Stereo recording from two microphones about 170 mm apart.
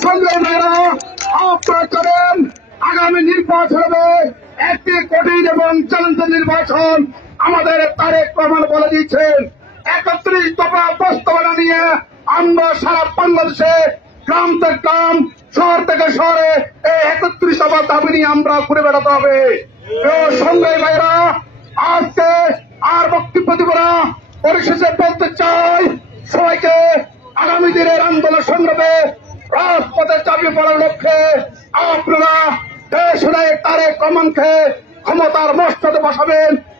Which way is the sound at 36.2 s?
15° right (ahead or behind).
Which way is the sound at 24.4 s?
35° right (ahead or behind).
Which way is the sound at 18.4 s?
15° right (ahead or behind).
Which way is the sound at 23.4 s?
25° right (ahead or behind).